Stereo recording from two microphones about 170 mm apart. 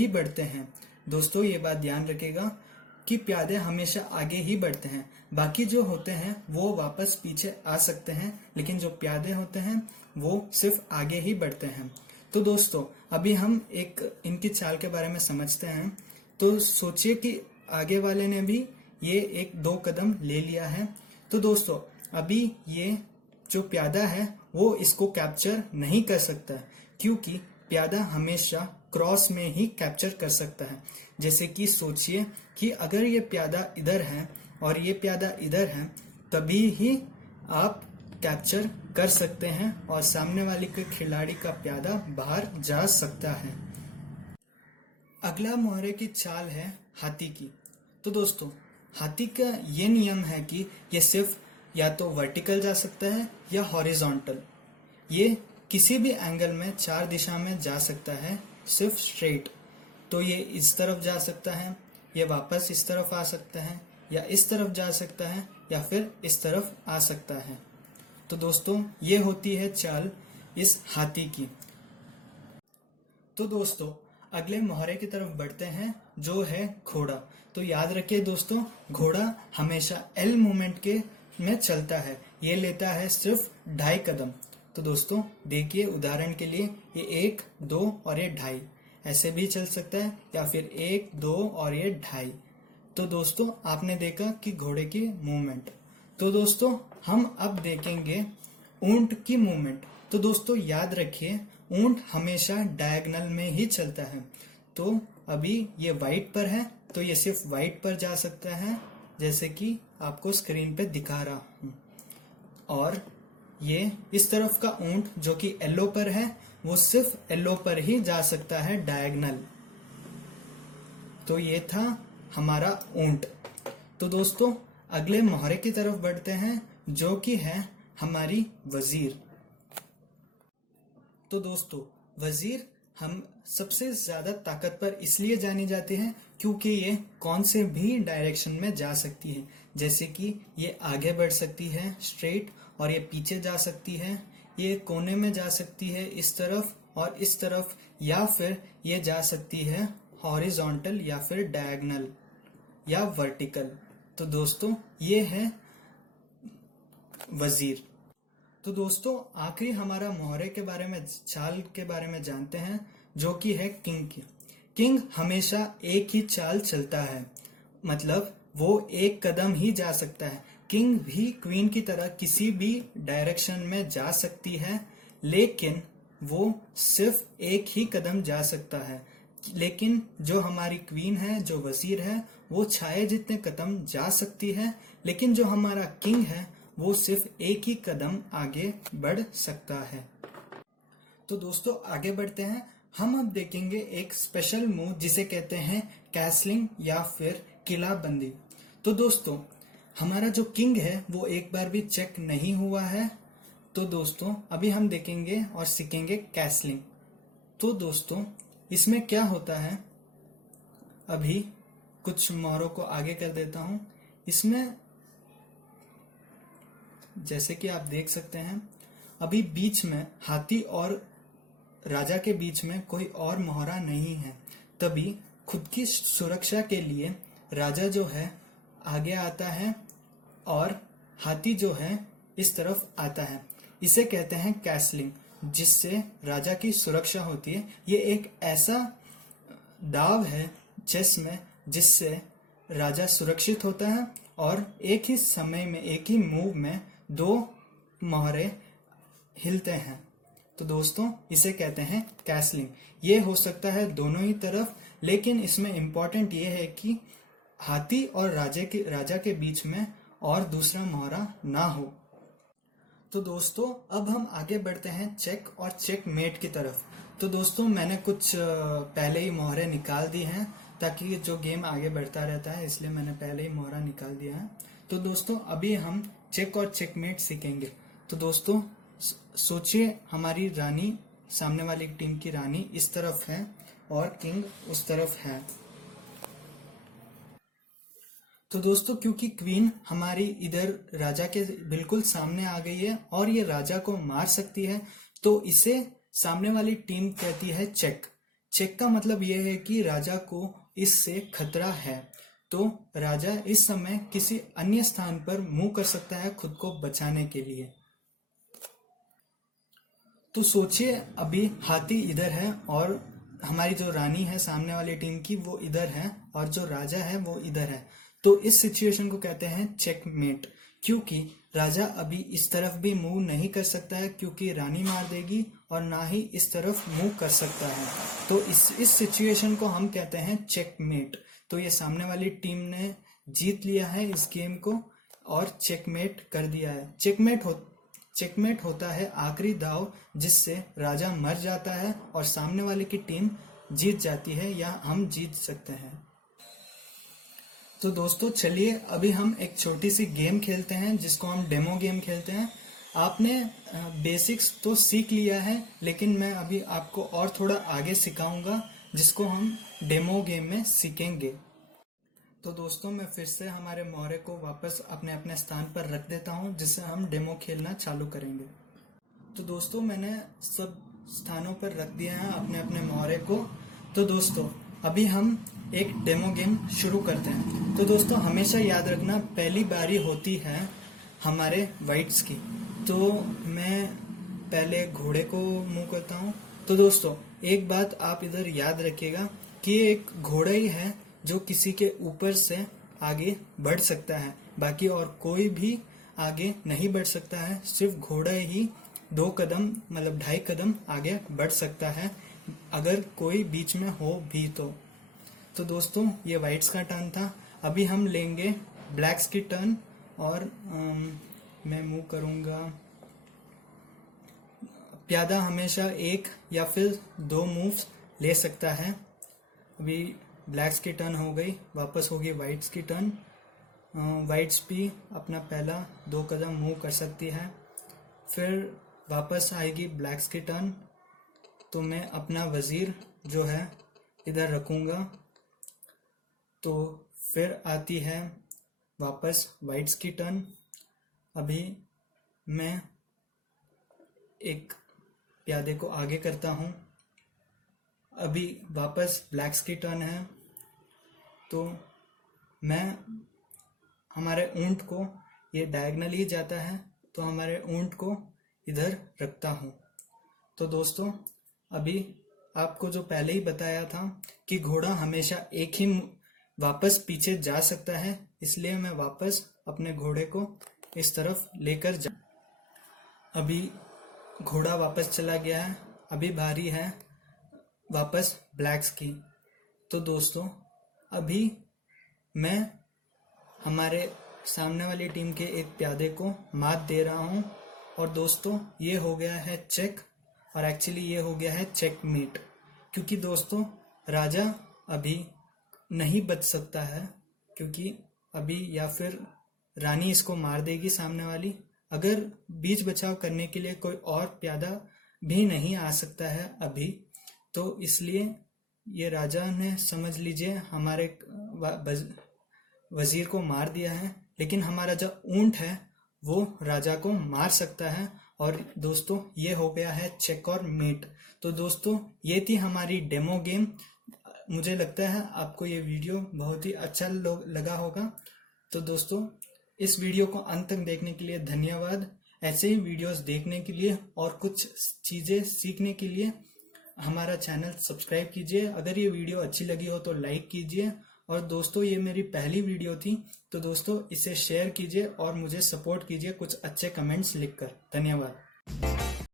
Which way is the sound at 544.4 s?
55° left (ahead or behind).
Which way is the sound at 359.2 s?
55° left (ahead or behind).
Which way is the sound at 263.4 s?
60° left (ahead or behind).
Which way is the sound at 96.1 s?
60° left (ahead or behind).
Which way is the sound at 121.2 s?
60° left (ahead or behind).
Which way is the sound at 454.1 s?
60° left (ahead or behind).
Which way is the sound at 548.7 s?
Centre (ahead or behind).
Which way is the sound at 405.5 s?
60° left (ahead or behind).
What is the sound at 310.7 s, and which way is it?
Speech, 60° left (ahead or behind).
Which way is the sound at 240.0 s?
55° left (ahead or behind).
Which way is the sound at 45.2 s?
60° left (ahead or behind).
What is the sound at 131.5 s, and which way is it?
Speech, 60° left (ahead or behind).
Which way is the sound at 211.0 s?
55° left (ahead or behind).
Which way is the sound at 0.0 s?
65° left (ahead or behind).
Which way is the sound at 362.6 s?
65° left (ahead or behind).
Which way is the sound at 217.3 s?
55° left (ahead or behind).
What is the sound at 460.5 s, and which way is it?
Speech, 60° left (ahead or behind).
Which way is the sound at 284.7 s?
60° left (ahead or behind).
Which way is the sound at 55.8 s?
60° left (ahead or behind).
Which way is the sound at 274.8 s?
65° left (ahead or behind).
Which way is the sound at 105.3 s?
60° left (ahead or behind).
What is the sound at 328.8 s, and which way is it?
Speech, 55° left (ahead or behind).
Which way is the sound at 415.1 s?
60° left (ahead or behind).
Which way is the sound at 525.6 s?
55° left (ahead or behind).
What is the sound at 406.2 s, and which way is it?
Speech, 55° left (ahead or behind).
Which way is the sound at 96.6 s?
60° left (ahead or behind).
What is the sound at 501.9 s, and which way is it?
Speech, 55° left (ahead or behind).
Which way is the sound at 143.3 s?
60° left (ahead or behind).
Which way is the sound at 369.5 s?
60° left (ahead or behind).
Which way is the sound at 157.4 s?
55° left (ahead or behind).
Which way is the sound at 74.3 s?
60° left (ahead or behind).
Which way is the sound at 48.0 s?
60° left (ahead or behind).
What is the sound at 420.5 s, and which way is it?
Speech, 60° left (ahead or behind).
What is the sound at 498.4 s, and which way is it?
Speech, 55° left (ahead or behind).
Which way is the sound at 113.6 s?
60° left (ahead or behind).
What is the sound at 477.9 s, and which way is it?
Speech, 60° left (ahead or behind).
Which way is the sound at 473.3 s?
60° left (ahead or behind).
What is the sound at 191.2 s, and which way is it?
Speech, 60° left (ahead or behind).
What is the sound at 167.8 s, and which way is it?
Speech, 60° left (ahead or behind).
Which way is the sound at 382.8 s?
55° left (ahead or behind).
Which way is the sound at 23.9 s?
60° left (ahead or behind).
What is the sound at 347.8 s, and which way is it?
Speech, 60° left (ahead or behind).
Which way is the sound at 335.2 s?
60° left (ahead or behind).